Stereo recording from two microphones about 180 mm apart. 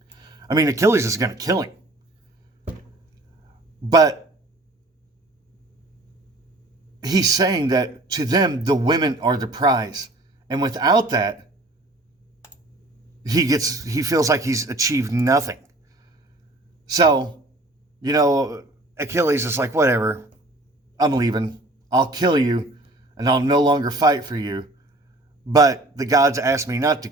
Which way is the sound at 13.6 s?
20° right (ahead or behind).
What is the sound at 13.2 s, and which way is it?
A man's voice, 20° right (ahead or behind).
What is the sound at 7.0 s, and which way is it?
A man's voice, 20° right (ahead or behind).